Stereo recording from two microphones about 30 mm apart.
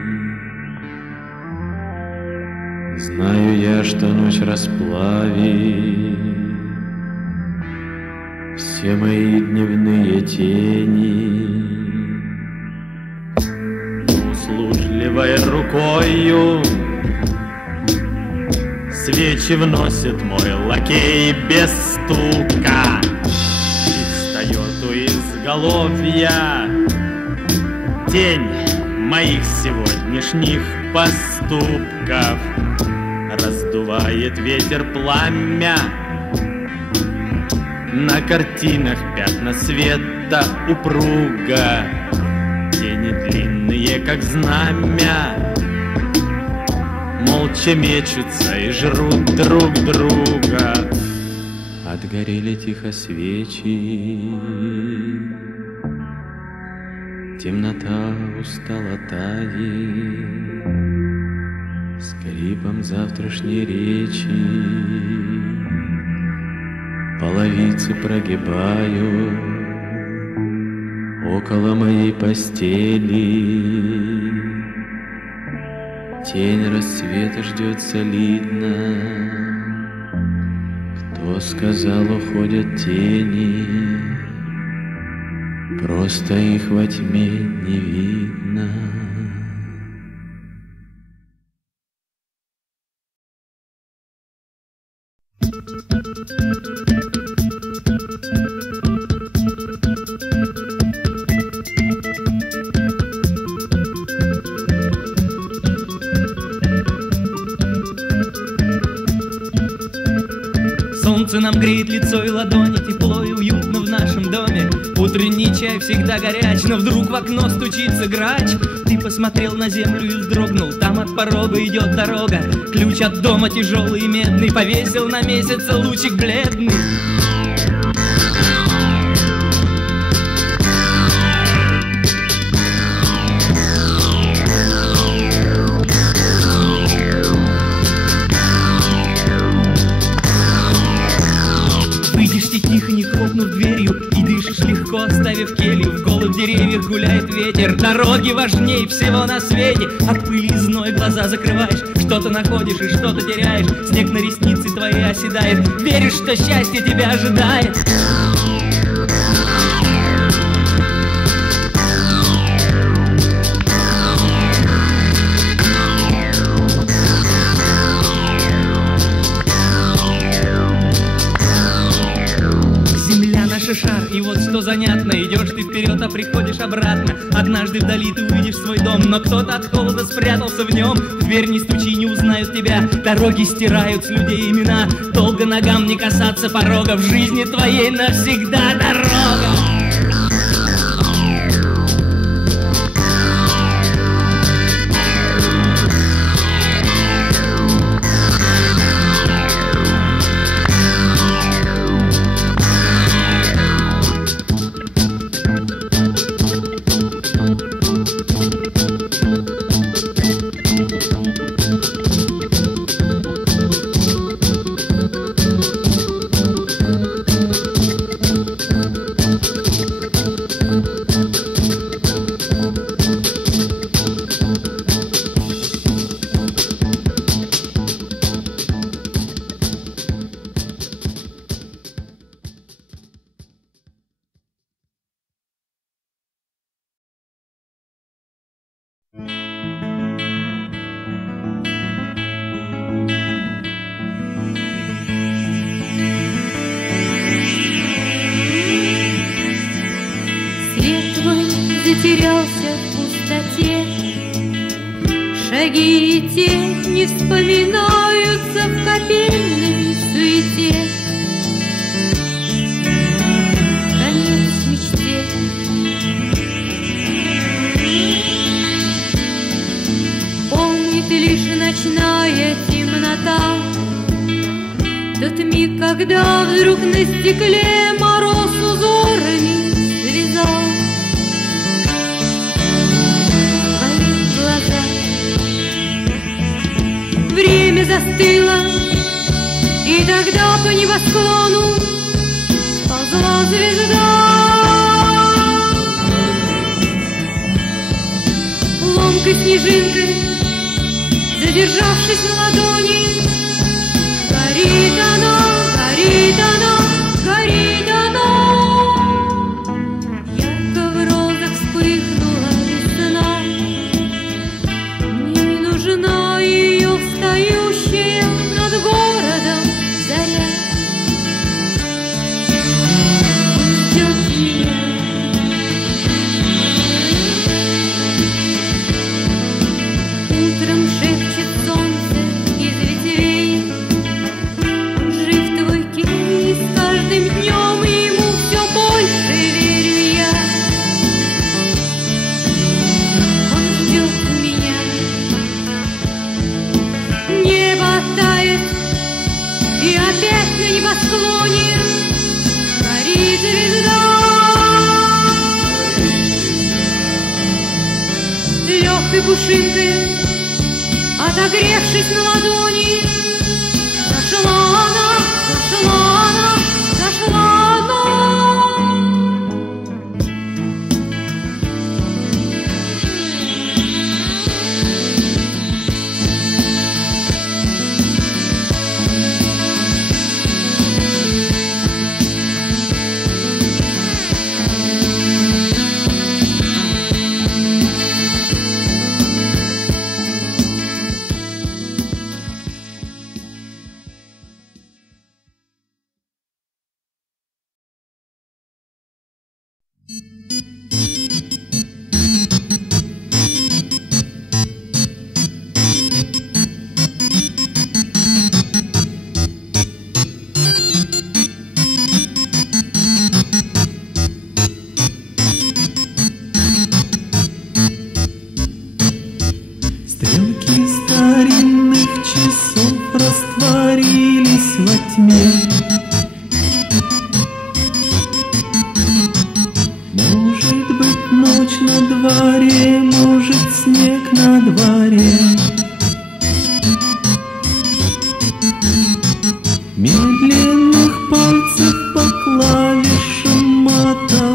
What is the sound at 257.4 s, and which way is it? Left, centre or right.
Music, right.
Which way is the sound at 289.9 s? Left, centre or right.
Right.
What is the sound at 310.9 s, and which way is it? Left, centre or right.
Music, right.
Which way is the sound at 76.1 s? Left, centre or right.
Right.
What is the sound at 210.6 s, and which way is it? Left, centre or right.
Music, right.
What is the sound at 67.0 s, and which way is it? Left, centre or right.
A man's voice, right.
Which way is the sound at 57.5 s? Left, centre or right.
Right.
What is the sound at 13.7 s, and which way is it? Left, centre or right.
Music, right.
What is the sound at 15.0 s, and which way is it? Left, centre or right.
Music, right.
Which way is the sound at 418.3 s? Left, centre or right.
Right.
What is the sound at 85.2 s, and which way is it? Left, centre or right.
Music, centre.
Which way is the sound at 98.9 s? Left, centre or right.
Right.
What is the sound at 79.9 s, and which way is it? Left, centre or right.
Music, centre.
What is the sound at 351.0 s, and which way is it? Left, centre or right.
Music, right.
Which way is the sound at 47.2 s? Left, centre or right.
Right.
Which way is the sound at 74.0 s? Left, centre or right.
Right.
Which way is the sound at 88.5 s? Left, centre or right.
Right.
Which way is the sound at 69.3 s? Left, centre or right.
Right.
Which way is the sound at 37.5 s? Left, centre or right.
Right.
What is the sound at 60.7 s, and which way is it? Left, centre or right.
Music, centre.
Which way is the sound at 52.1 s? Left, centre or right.
Right.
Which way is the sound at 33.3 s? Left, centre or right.
Right.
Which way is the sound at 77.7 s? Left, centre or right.
Right.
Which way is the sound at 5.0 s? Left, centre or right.
Right.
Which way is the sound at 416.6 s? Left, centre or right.
Right.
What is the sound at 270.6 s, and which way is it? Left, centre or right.
Music, right.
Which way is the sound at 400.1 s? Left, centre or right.
Right.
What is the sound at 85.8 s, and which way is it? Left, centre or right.
Mantra, right.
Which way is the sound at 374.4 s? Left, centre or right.
Right.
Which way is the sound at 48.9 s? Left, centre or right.
Right.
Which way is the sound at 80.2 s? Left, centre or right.
Right.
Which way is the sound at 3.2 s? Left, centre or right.
Right.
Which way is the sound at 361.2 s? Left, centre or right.
Right.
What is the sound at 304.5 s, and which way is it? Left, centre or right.
Music, right.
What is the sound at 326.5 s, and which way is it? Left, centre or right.
Music, right.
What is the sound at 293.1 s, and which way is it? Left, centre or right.
Music, right.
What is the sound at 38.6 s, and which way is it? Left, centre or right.
Speech, right.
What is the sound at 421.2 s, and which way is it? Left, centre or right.
Music, right.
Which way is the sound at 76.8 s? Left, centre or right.
Right.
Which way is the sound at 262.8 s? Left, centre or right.
Right.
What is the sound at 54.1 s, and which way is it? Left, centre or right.
A man's voice, right.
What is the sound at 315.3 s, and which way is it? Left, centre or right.
Music, right.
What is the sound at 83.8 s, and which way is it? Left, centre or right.
Music, right.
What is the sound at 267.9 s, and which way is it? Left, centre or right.
Music, right.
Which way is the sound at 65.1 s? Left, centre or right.
Right.